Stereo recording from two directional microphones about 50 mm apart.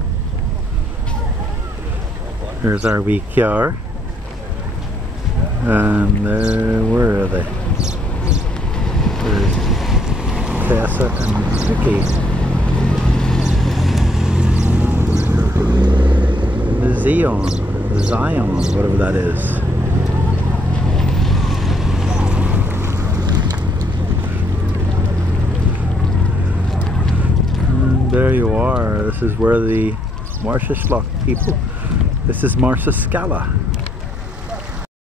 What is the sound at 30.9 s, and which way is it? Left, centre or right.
Speech, right.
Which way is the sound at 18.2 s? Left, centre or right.
Right.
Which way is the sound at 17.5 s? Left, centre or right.
Right.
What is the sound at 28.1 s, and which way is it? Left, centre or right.
Speech, right.